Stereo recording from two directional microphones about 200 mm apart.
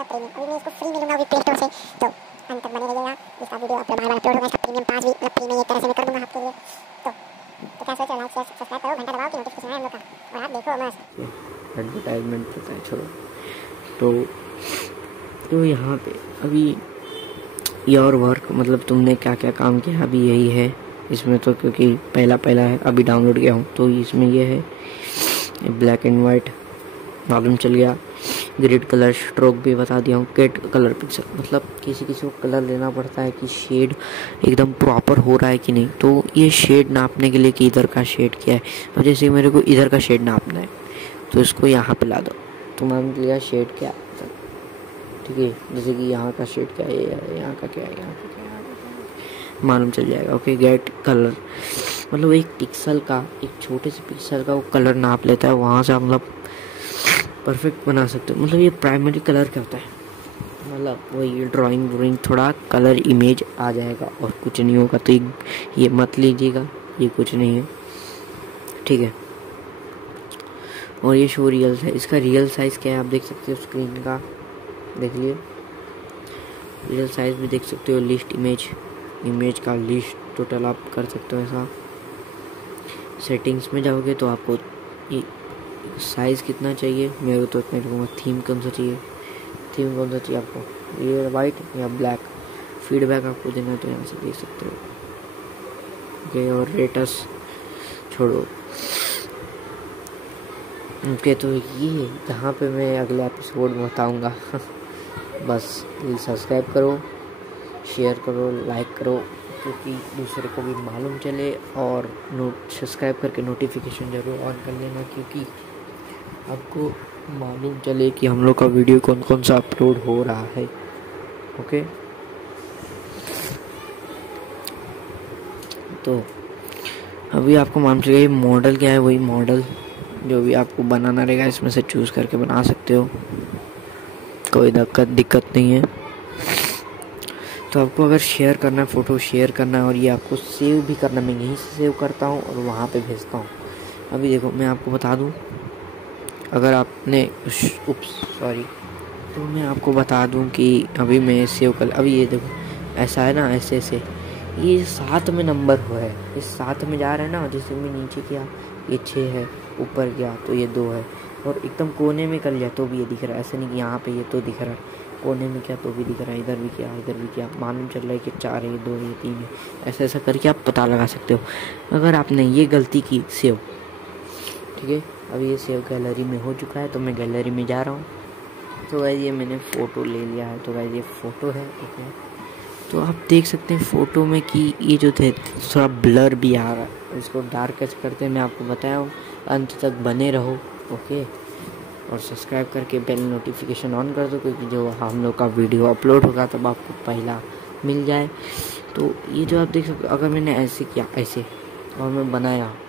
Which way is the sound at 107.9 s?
20° right (ahead or behind).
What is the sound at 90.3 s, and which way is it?
Speech, 15° right (ahead or behind).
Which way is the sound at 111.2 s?
Centre (ahead or behind).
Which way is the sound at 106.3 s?
20° right (ahead or behind).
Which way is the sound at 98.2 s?
45° right (ahead or behind).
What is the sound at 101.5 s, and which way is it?
Speech, 20° right (ahead or behind).